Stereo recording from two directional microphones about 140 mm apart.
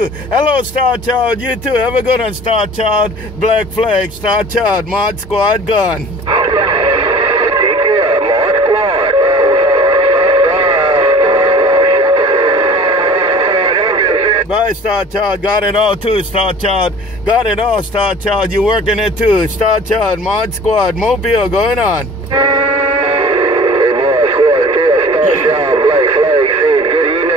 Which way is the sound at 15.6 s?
35° left (ahead or behind).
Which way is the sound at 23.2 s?
35° right (ahead or behind).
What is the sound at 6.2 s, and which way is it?
Radio, 35° right (ahead or behind).